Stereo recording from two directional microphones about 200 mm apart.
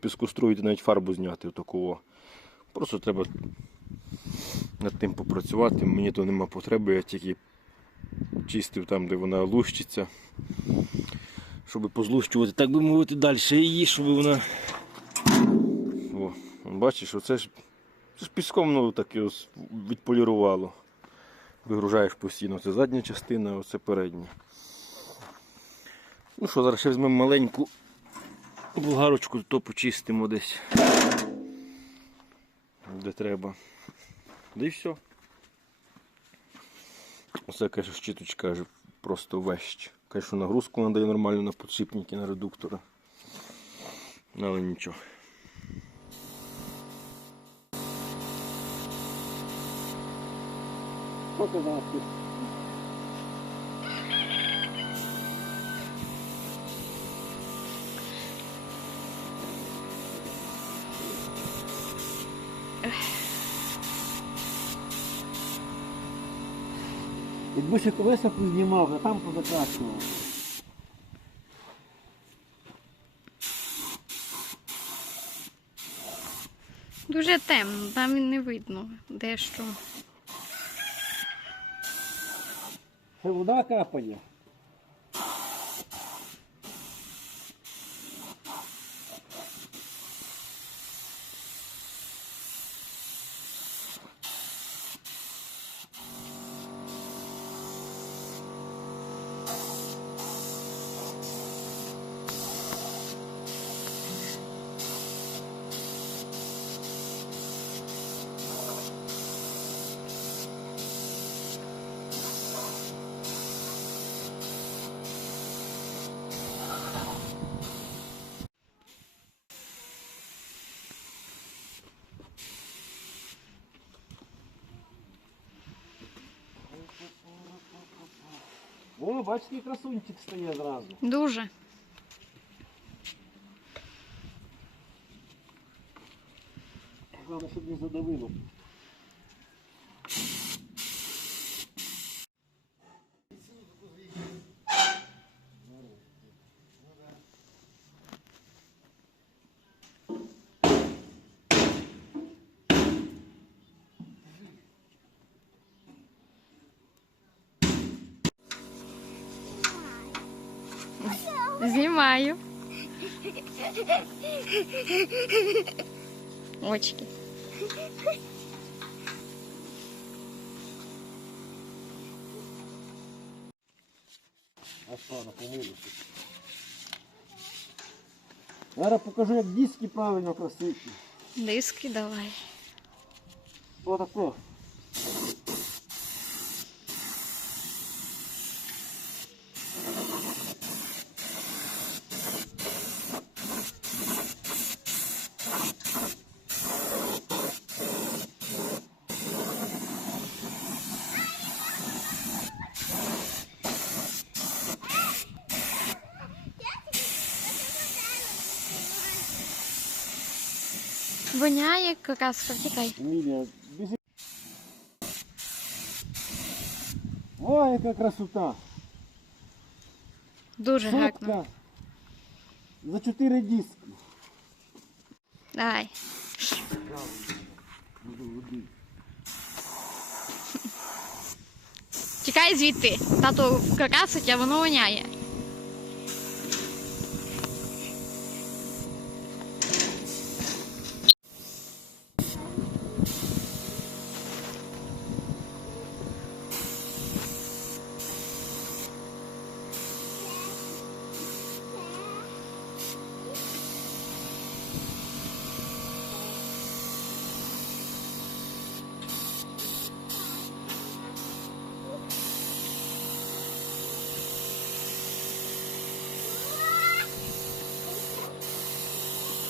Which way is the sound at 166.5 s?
5° right (ahead or behind).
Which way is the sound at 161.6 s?
5° right (ahead or behind).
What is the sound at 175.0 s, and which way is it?
Speech, 20° right (ahead or behind).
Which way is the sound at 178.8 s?
5° right (ahead or behind).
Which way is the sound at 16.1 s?
5° right (ahead or behind).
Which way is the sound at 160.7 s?
Centre (ahead or behind).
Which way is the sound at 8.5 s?
15° right (ahead or behind).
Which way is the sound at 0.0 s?
Centre (ahead or behind).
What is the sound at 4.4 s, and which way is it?
Speech, 5° right (ahead or behind).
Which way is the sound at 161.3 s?
20° right (ahead or behind).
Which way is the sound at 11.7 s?
20° right (ahead or behind).